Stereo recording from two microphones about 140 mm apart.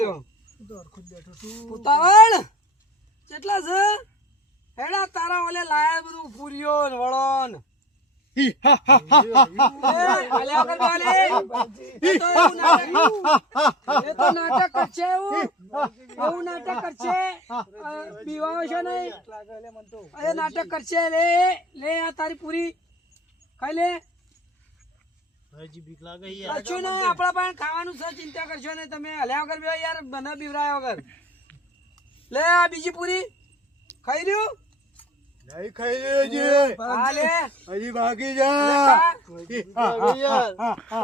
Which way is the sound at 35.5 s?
35° right (ahead or behind).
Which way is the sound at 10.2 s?
15° left (ahead or behind).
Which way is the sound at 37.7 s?
40° right (ahead or behind).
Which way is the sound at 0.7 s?
30° left (ahead or behind).